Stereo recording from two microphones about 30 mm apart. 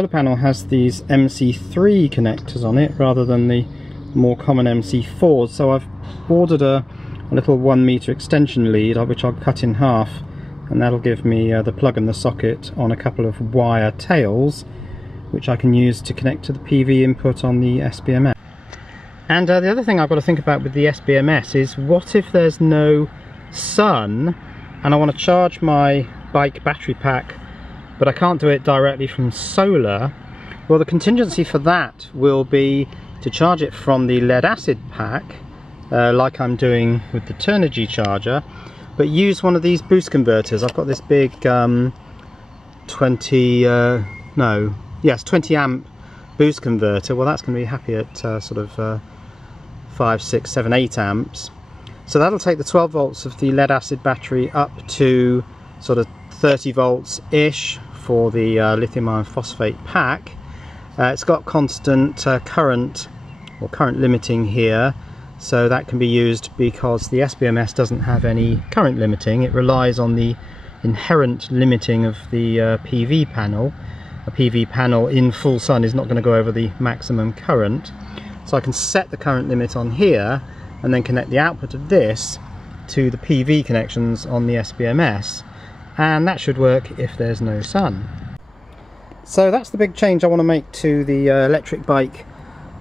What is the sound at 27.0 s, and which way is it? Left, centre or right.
Speech, right.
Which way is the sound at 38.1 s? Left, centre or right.
Right.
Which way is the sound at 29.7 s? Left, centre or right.
Right.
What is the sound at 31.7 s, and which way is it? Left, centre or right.
Speech, right.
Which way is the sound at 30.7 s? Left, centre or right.
Right.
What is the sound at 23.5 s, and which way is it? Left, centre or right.
Speech, right.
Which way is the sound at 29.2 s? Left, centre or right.
Right.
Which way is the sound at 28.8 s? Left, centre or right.
Right.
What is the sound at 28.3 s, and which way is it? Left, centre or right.
Speech, right.